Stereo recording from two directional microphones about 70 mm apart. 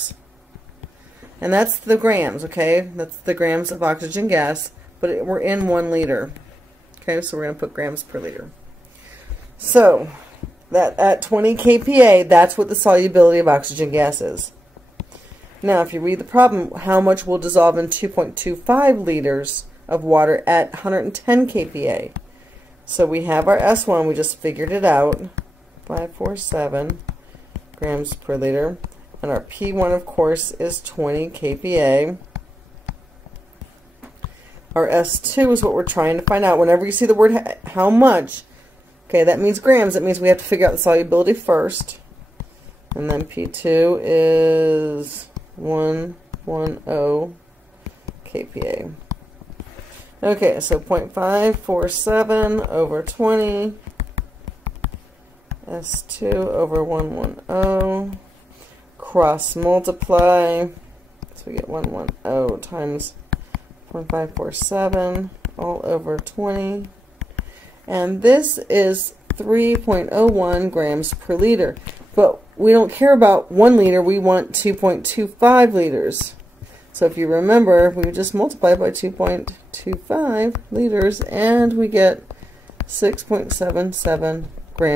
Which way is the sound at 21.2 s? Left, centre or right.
Right.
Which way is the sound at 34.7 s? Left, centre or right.
Right.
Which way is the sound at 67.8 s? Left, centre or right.
Right.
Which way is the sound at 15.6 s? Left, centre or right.
Right.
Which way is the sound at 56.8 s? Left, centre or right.
Right.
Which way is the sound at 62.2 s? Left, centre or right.
Right.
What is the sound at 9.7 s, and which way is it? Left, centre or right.
Speech, right.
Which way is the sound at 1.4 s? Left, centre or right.
Right.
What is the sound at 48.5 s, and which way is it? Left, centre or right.
Speech, right.